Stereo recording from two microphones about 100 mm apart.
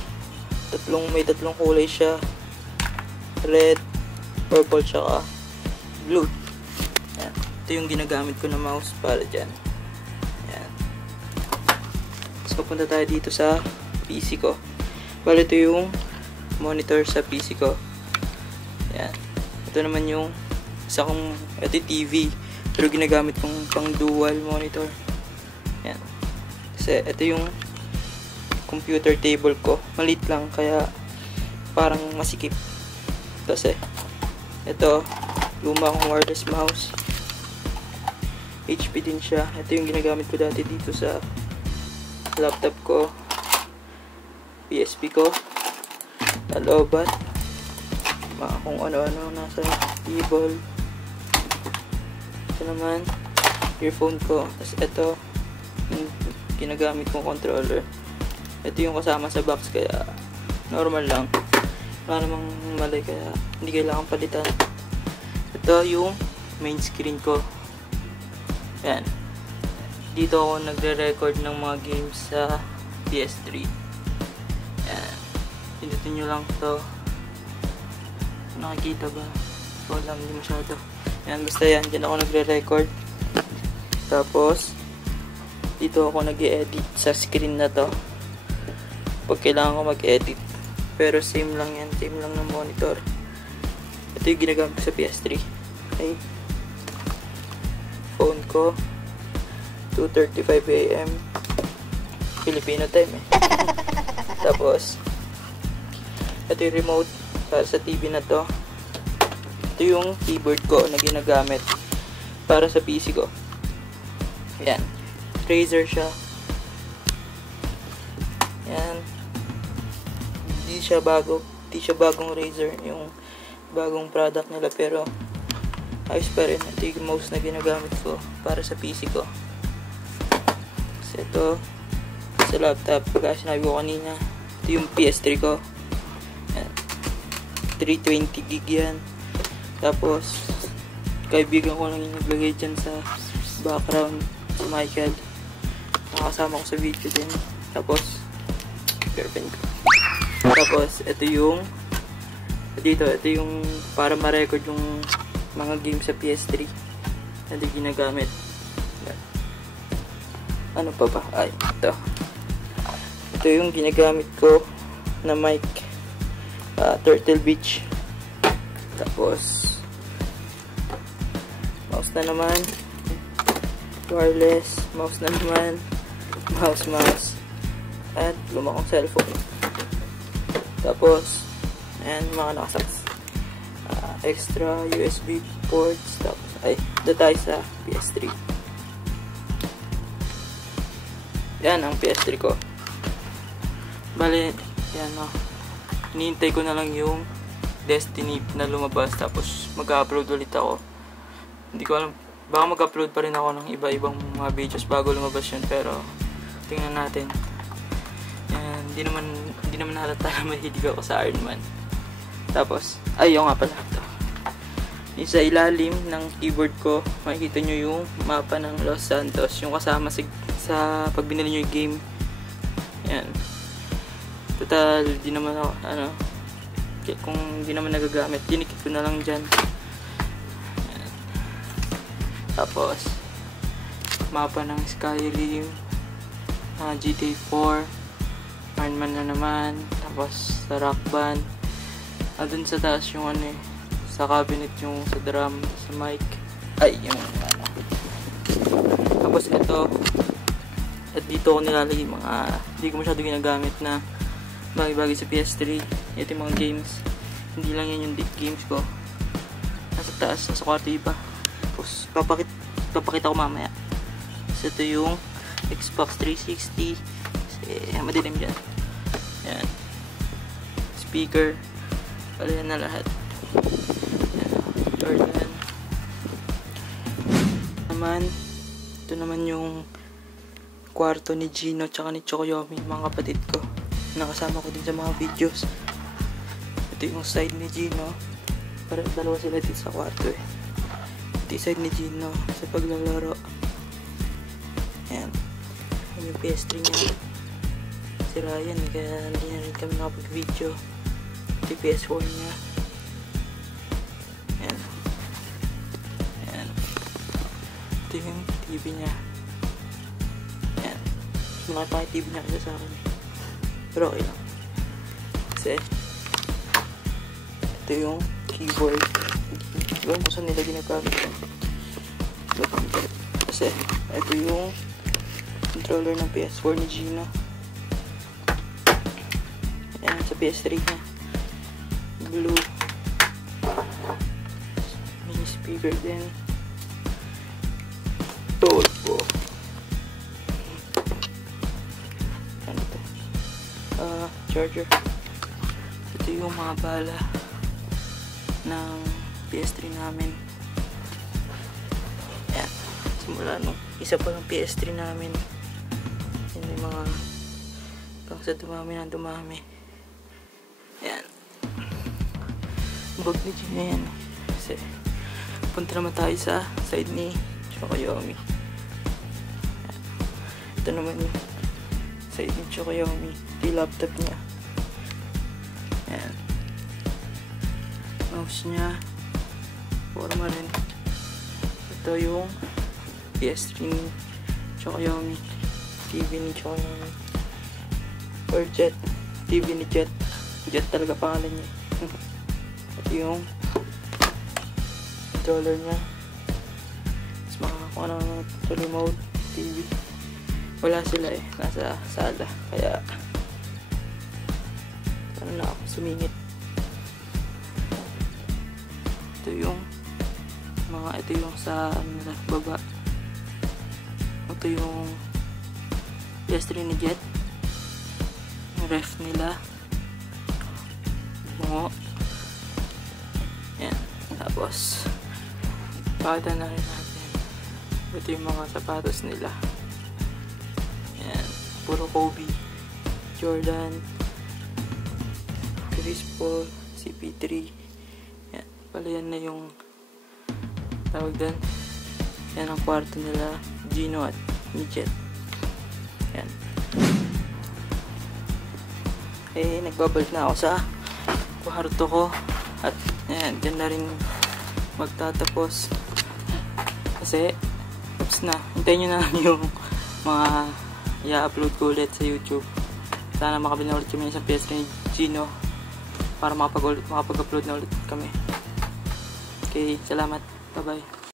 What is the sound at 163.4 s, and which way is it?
Speech, 20° left (ahead or behind).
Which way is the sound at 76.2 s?
Centre (ahead or behind).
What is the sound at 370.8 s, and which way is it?
Speech, centre (ahead or behind).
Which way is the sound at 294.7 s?
Centre (ahead or behind).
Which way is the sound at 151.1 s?
20° left (ahead or behind).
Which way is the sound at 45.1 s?
5° right (ahead or behind).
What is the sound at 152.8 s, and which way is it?
Speech, 15° left (ahead or behind).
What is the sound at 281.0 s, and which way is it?
Speech, centre (ahead or behind).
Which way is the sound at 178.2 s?
20° left (ahead or behind).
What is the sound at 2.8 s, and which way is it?
Music, 5° left (ahead or behind).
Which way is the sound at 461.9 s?
15° left (ahead or behind).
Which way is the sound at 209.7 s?
Centre (ahead or behind).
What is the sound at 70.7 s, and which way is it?
Speech, 5° left (ahead or behind).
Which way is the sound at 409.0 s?
Centre (ahead or behind).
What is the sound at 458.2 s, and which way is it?
Music, centre (ahead or behind).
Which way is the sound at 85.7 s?
15° left (ahead or behind).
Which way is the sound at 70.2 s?
Centre (ahead or behind).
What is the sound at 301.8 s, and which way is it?
Speech, 5° left (ahead or behind).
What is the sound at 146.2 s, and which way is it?
Speech, 15° left (ahead or behind).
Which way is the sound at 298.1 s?
Centre (ahead or behind).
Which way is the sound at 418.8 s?
Centre (ahead or behind).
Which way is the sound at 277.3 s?
Centre (ahead or behind).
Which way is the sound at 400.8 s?
5° left (ahead or behind).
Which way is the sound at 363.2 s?
10° left (ahead or behind).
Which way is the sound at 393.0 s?
5° left (ahead or behind).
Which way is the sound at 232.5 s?
Centre (ahead or behind).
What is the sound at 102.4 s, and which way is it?
Speech, 5° left (ahead or behind).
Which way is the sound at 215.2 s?
5° right (ahead or behind).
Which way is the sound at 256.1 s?
5° left (ahead or behind).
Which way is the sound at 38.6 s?
10° left (ahead or behind).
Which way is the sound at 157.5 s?
25° left (ahead or behind).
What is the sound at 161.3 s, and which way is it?
Speech, 20° left (ahead or behind).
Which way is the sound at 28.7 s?
5° left (ahead or behind).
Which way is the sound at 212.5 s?
10° right (ahead or behind).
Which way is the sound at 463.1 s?
15° left (ahead or behind).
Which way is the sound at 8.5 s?
20° left (ahead or behind).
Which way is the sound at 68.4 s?
Centre (ahead or behind).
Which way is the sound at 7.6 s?
Centre (ahead or behind).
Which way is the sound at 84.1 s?
15° left (ahead or behind).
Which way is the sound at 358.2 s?
10° left (ahead or behind).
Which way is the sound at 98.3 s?
15° left (ahead or behind).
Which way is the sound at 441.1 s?
5° left (ahead or behind).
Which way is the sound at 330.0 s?
5° left (ahead or behind).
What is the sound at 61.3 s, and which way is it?
Music, 5° right (ahead or behind).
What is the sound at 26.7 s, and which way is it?
Speech, 5° left (ahead or behind).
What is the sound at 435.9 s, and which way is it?
Speech, centre (ahead or behind).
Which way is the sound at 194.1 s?
Centre (ahead or behind).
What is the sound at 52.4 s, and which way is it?
Speech, 5° left (ahead or behind).